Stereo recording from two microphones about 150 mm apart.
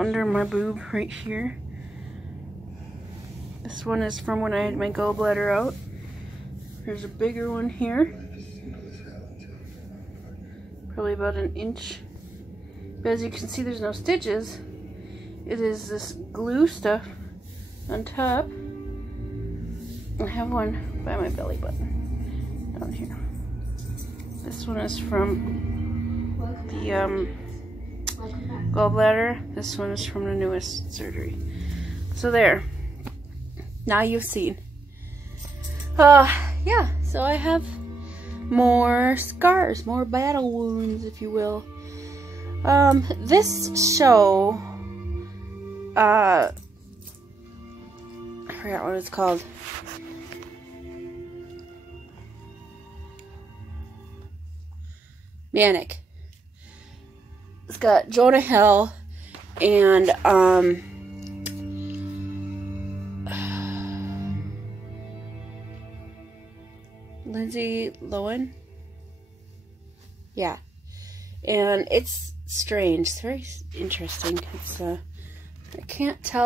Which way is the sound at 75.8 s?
15° right (ahead or behind).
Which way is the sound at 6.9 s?
5° left (ahead or behind).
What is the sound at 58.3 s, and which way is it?
Speech, 10° right (ahead or behind).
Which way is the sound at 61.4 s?
15° right (ahead or behind).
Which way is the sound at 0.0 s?
Centre (ahead or behind).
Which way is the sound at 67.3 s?
15° right (ahead or behind).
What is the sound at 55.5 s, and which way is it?
Speech, 15° right (ahead or behind).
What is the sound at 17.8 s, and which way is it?
A woman's voice, 15° left (ahead or behind).